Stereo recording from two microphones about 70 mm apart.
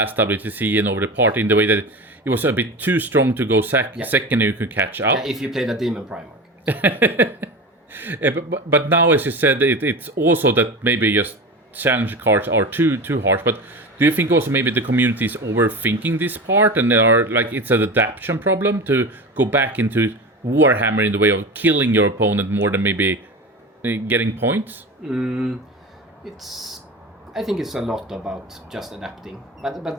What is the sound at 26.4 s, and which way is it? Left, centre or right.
Speech, centre.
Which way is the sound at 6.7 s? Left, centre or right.
Right.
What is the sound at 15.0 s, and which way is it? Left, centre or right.
Speech, right.